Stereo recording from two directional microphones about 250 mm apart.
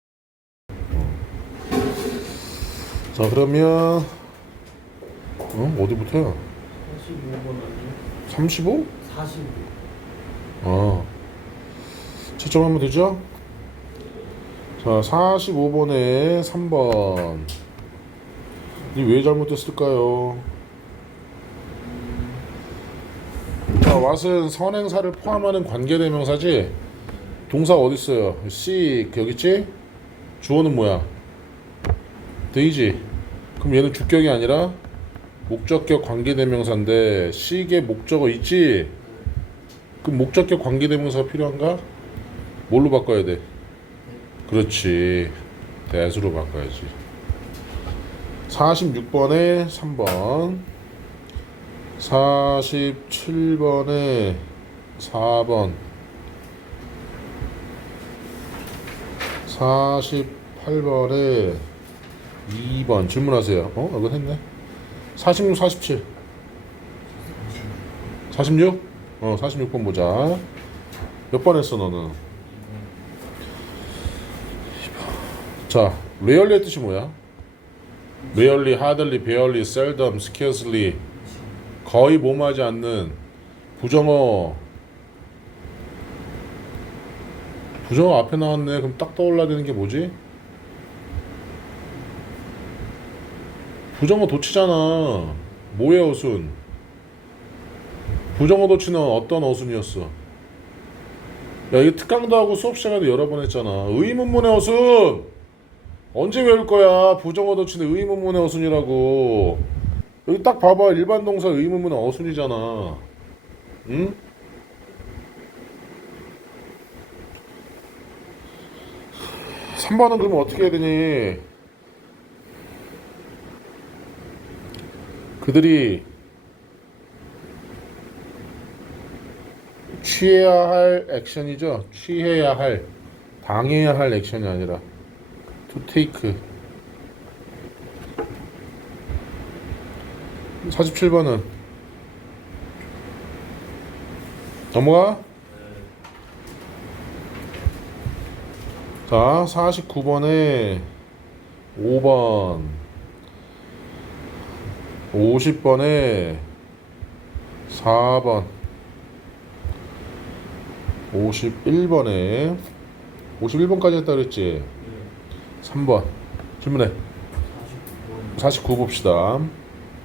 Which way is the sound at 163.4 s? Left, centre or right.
Centre.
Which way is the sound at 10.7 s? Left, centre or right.
Centre.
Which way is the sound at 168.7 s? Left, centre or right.
Centre.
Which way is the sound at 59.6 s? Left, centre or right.
Centre.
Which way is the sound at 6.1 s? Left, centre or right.
Centre.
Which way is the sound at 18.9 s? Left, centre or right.
Centre.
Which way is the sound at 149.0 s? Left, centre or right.
Centre.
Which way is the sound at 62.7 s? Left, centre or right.
Centre.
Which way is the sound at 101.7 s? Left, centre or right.
Centre.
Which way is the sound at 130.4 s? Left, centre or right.
Centre.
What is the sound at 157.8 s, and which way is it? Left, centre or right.
Speech, centre.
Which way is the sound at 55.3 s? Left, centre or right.
Centre.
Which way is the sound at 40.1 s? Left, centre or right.
Centre.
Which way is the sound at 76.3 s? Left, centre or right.
Centre.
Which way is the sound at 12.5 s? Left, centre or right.
Centre.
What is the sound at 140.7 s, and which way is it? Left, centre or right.
Speech, centre.